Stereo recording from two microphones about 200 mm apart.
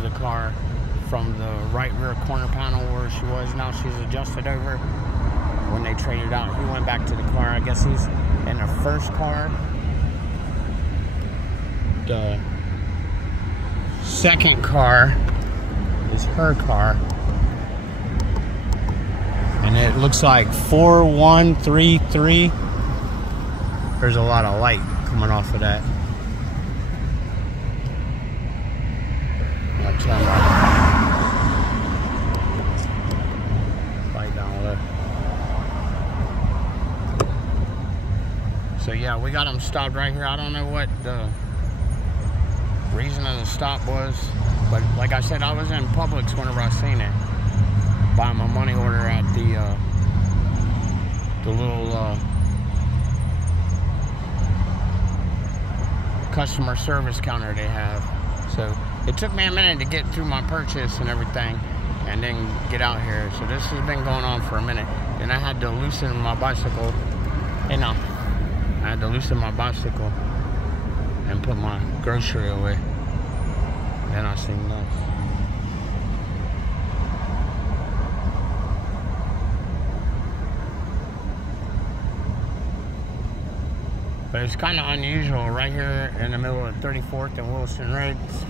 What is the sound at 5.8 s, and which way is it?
Speech, 10° right (ahead or behind).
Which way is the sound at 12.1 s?
35° right (ahead or behind).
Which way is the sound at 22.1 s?
25° right (ahead or behind).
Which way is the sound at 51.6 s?
5° right (ahead or behind).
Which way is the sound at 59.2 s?
5° right (ahead or behind).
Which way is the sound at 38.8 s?
5° right (ahead or behind).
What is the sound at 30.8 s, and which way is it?
Vehicle, 15° left (ahead or behind).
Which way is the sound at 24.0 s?
15° right (ahead or behind).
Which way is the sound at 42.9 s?
5° right (ahead or behind).